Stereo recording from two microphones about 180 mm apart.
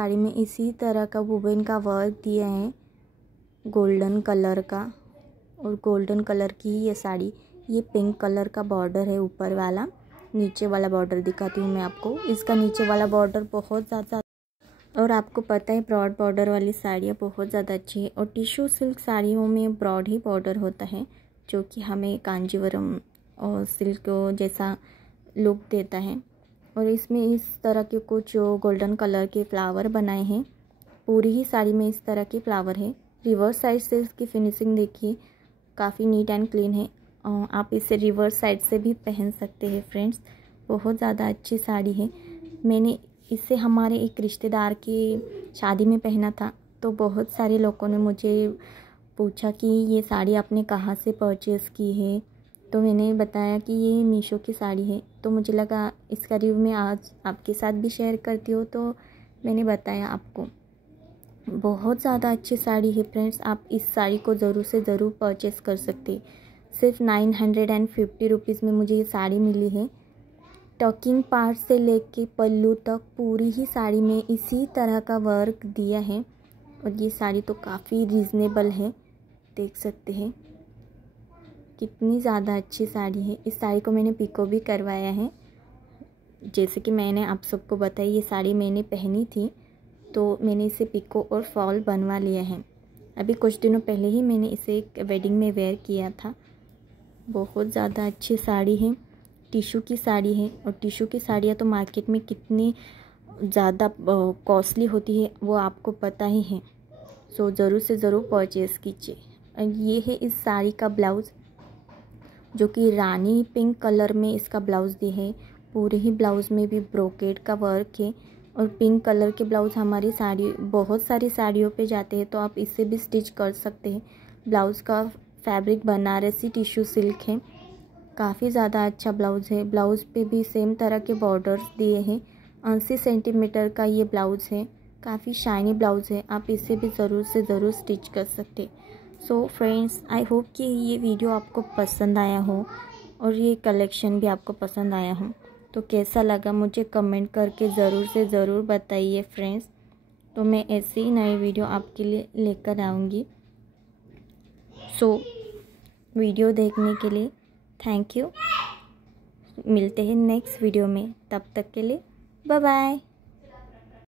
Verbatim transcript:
साड़ी में इसी तरह का वुवन का वर्क दिया है गोल्डन कलर का, और गोल्डन कलर की ये साड़ी, ये पिंक कलर का बॉर्डर है ऊपर वाला। नीचे वाला बॉर्डर दिखाती हूँ मैं आपको। इसका नीचे वाला बॉर्डर बहुत ज़्यादा, और आपको पता है ब्रॉड बॉर्डर वाली साड़ियाँ बहुत ज़्यादा अच्छी है, और टिश्यू सिल्क साड़ियों में ब्रॉड ही बॉर्डर होता है जो कि हमें कांजीवरम और सिल्क जैसा लुक देता है। और इसमें इस तरह के कुछ गोल्डन कलर के फ्लावर बनाए हैं। पूरी ही साड़ी में इस तरह के फ्लावर है। रिवर्स साइड से इसकी फिनिशिंग देखिए, काफ़ी नीट एंड क्लीन है। आप इसे रिवर्स साइड से भी पहन सकते हैं फ्रेंड्स, बहुत ज़्यादा अच्छी साड़ी है। मैंने इसे हमारे एक रिश्तेदार की शादी में पहना था, तो बहुत सारे लोगों ने मुझे पूछा कि ये साड़ी आपने कहाँ से परचेज़ की है, तो मैंने बताया कि ये मीशो की साड़ी है। तो मुझे लगा इसका रिव्यू मैं आज आपके साथ भी शेयर करती हूँ, तो मैंने बताया आपको। बहुत ज़्यादा अच्छी साड़ी है फ्रेंड्स, आप इस साड़ी को ज़रूर से ज़रूर परचेज़ कर सकते। सिर्फ nine hundred and fifty rupees में मुझे ये साड़ी मिली है। टकिंग पार्ट से लेके पल्लू तक पूरी ही साड़ी में इसी तरह का वर्क दिया है, और ये साड़ी तो काफ़ी रीज़नेबल है, देख सकते हैं कितनी ज़्यादा अच्छी साड़ी है। इस साड़ी को मैंने पिको भी करवाया है, जैसे कि मैंने आप सबको बताया ये साड़ी मैंने पहनी थी, तो मैंने इसे पिको और फॉल बनवा लिया है। अभी कुछ दिनों पहले ही मैंने इसे एक वेडिंग में वेयर किया था। बहुत ज़्यादा अच्छी साड़ी है, टिश्यू की साड़ी है, और टिश्यू की साड़ियाँ तो मार्केट में कितनी ज़्यादा कॉस्टली होती है वो आपको पता ही है। सो ज़रूर से ज़रूर परचेज़ कीजिए। ये है इस साड़ी का ब्लाउज़, जो कि रानी पिंक कलर में इसका ब्लाउज़ दिया है। पूरे ही ब्लाउज़ में भी ब्रोकेड का वर्क है, और पिंक कलर के ब्लाउज़ हमारी साड़ी बहुत सारी साड़ियों पे जाते हैं, तो आप इससे भी स्टिच कर सकते हैं। ब्लाउज़ का फैब्रिक बनारसी टिश्यू सिल्क है, काफ़ी ज़्यादा अच्छा ब्लाउज़ है। ब्लाउज़ पे भी सेम तरह के बॉर्डर्स दिए हैं। अस्सी सेंटीमीटर का ये ब्लाउज़ है, काफ़ी शाइनी ब्लाउज़ है, आप इसे भी ज़रूर से ज़रूर स्टिच कर सकते। सो फ्रेंड्स, आई होप कि ये वीडियो आपको पसंद आया हो, और ये कलेक्शन भी आपको पसंद आया हो। तो कैसा लगा मुझे कमेंट करके ज़रूर से ज़रूर बताइए फ्रेंड्स। तो मैं ऐसे ही नए वीडियो आपके लिए लेकर आऊँगी। सो वीडियो देखने के लिए थैंक यू। मिलते हैं नेक्स्ट वीडियो में, तब तक के लिए बाय बाय।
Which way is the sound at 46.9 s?
25° right (ahead or behind).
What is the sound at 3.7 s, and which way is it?
Speech, 15° right (ahead or behind).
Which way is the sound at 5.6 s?
5° right (ahead or behind).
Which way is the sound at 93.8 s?
25° right (ahead or behind).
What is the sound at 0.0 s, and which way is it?
Speech, 15° right (ahead or behind).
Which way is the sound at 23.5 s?
30° right (ahead or behind).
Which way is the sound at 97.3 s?
25° right (ahead or behind).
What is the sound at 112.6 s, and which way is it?
A woman's voice, 25° right (ahead or behind).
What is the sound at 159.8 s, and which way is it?
A woman's voice, 30° right (ahead or behind).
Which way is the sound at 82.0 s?
20° right (ahead or behind).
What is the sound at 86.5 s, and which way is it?
A woman's voice, 25° right (ahead or behind).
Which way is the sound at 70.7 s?
25° right (ahead or behind).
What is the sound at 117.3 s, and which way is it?
A woman's voice, 20° right (ahead or behind).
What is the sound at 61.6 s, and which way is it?
Speech, 25° right (ahead or behind).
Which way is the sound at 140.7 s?
30° right (ahead or behind).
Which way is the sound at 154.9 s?
30° right (ahead or behind).